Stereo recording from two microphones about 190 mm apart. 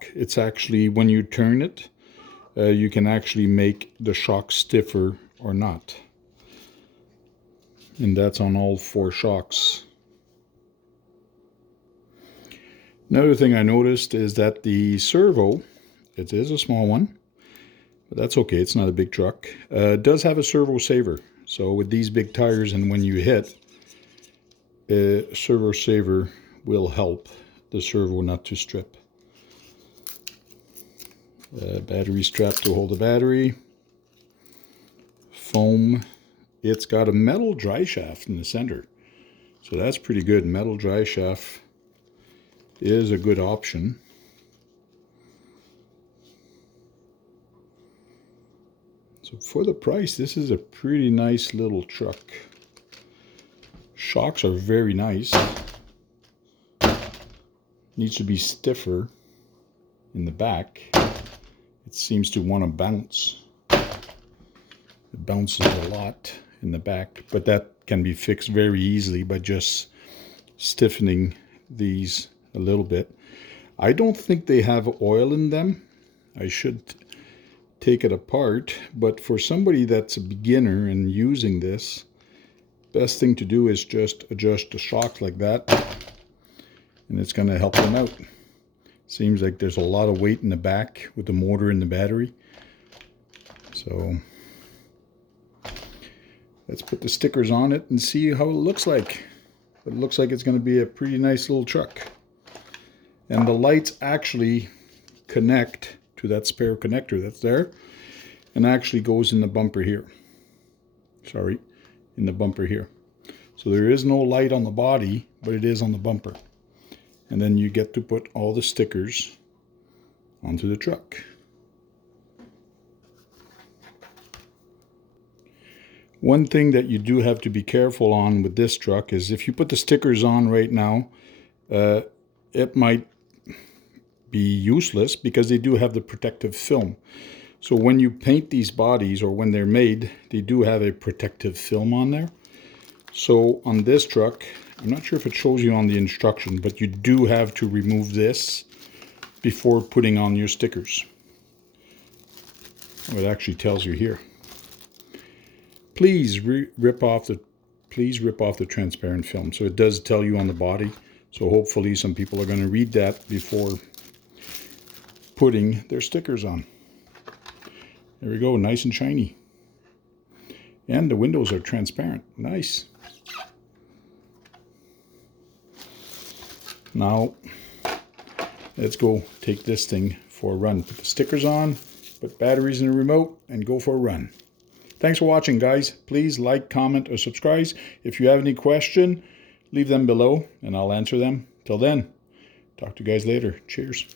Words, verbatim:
It's actually, when you turn it, uh, you can actually make the shock stiffer or not. And that's on all four shocks. Another thing I noticed is that the servo, it is a small one, but that's okay, it's not a big truck, uh, does have a servo saver. So with these big tires, and when you hit, a servo saver will help the servo not to strip. Uh, battery strap to hold the battery. Foam. It's got a metal dry shaft in the center. So that's pretty good. Metal dry shaft is a good option. So for the price, this is a pretty nice little truck. Shocks are very nice. Needs to be stiffer in the back. It seems to want to bounce. It bounces a lot in the back, but that can be fixed very easily by just stiffening these a little bit. I don't think they have oil in them. I should take it apart, but for somebody that's a beginner and using this, best thing to do is just adjust the shock like that, and it's going to help them out. Seems like there's a lot of weight in the back with the motor and the battery. So let's put the stickers on it and see how it looks like. It looks like it's going to be a pretty nice little truck. And the lights actually connect to that spare connector that's there, and actually goes in the bumper here. Sorry, in the bumper here. So there is no light on the body, but it is on the bumper. And then you get to put all the stickers onto the truck. One thing that you do have to be careful on with this truck is if you put the stickers on right now, uh, it might be useless because they do have the protective film. So when you paint these bodies, or when they're made, they do have a protective film on there. So on this truck, I'm not sure if it shows you on the instruction, but you do have to remove this before putting on your stickers. Oh, it actually tells you here. Please re rip off the please rip off the transparent film. So it does tell you on the body. So hopefully some people are going to read that before putting their stickers on. There we go, nice and shiny. And the windows are transparent. Nice. Now, let's go take this thing for a run. Put the stickers on, put batteries in the remote, and go for a run. Thanks for watching, guys. Please like, comment, or subscribe. If you have any question, leave them below, and I'll answer them. Till then, talk to you guys later. Cheers.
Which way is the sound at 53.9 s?
60° left (ahead or behind).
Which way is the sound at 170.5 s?
50° left (ahead or behind).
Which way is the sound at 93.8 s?
50° left (ahead or behind).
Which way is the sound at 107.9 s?
60° left (ahead or behind).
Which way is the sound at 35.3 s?
60° left (ahead or behind).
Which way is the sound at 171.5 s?
45° left (ahead or behind).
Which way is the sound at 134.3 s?
55° left (ahead or behind).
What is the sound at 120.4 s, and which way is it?
Speech, 55° left (ahead or behind).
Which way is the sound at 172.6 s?
50° left (ahead or behind).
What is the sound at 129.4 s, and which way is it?
Speech, 60° left (ahead or behind).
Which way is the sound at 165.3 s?
55° left (ahead or behind).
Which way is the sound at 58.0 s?
50° left (ahead or behind).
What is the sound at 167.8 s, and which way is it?
Speech, 50° left (ahead or behind).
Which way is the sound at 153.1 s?
50° left (ahead or behind).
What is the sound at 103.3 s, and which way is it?
Speech, 50° left (ahead or behind).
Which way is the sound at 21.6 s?
60° left (ahead or behind).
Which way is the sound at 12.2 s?
50° left (ahead or behind).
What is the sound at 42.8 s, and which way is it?
Speech, 60° left (ahead or behind).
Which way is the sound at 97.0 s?
50° left (ahead or behind).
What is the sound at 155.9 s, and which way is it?
Speech, 55° left (ahead or behind).